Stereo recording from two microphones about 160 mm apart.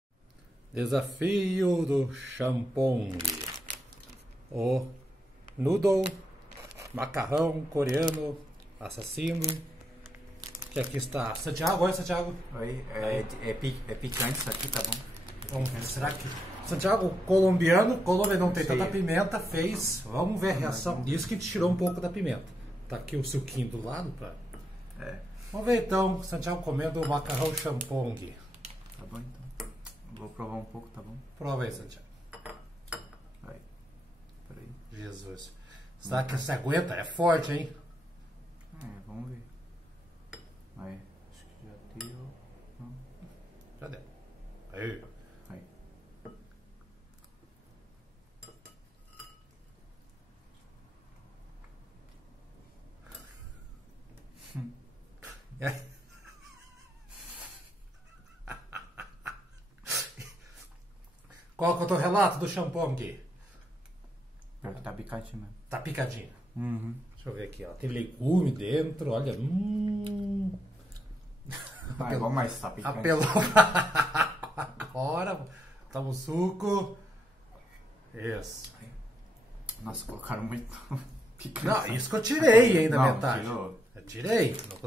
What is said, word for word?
Desafio do Champong. O noodle, macarrão coreano, assassino. Que aqui está Santiago, olha Santiago. Oi, é, é, é picante isso aqui, tá bom? Vamos ver, será que... Santiago, colombiano, Colômbia não tem Sim. tanta pimenta, fez... Vamos ver a reação. Isso que te tirou um pouco da pimenta. Tá aqui o suquinho do lado, pra... É. Vamos ver então, Santiago comendo o macarrão Champong. Tá bom então. Vou provar um pouco, tá bom? Prova aí, Santiago. Aí. Peraí. Jesus. Será que você aguenta? É forte, hein? É, vamos ver. Aí. Acho que já deu. Não. Já deu. Aí. Aí. Qual que é o teu relato do Champong? Tá picadinho mesmo. Tá picadinho. Uhum. Deixa eu ver aqui, ó. Tem legume dentro, olha. Hum. Ah, igual mais tá picante. Apelou. Agora, toma o suco. Isso. Nossa, colocaram muito picante. Não, isso que eu tirei ainda, não, metade. Tirou. Eu tirei.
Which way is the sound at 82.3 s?
10° right (ahead or behind).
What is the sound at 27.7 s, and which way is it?
Speech, 10° right (ahead or behind).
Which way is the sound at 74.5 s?
5° right (ahead or behind).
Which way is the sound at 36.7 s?
25° right (ahead or behind).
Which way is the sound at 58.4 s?
10° right (ahead or behind).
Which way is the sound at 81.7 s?
20° right (ahead or behind).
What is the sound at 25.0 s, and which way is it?
Speech, 5° right (ahead or behind).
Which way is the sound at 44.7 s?
10° right (ahead or behind).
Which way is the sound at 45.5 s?
10° right (ahead or behind).